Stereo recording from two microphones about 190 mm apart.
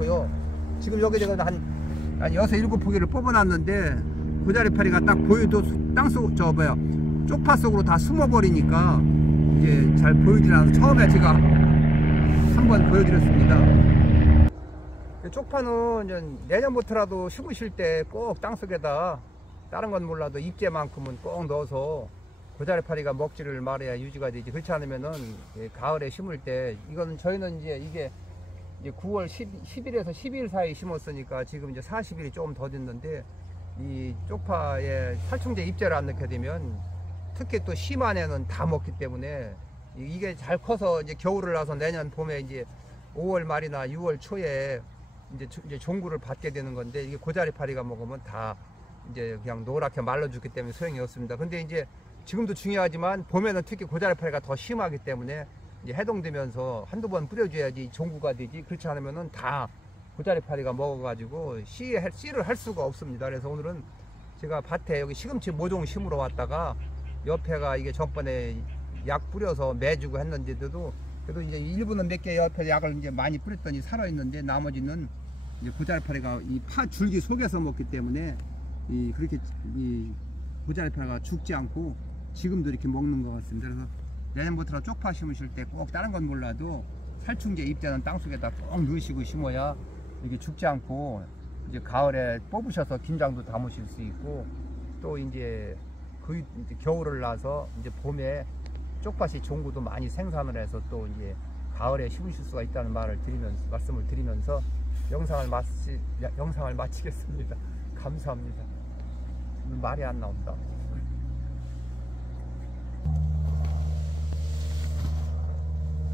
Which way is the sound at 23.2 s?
5° left (ahead or behind).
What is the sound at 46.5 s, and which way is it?
Speech, centre (ahead or behind).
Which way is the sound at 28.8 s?
5° right (ahead or behind).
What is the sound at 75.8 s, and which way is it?
Speech, 65° left (ahead or behind).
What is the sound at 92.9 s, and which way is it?
Speech, 15° left (ahead or behind).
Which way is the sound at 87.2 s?
50° left (ahead or behind).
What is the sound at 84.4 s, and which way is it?
Speech, 80° left.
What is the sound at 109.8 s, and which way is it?
Speech, 15° left (ahead or behind).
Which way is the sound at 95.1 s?
10° left (ahead or behind).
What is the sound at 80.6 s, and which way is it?
Speech, 45° left (ahead or behind).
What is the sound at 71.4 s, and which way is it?
Speech, 20° left (ahead or behind).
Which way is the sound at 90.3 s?
15° left (ahead or behind).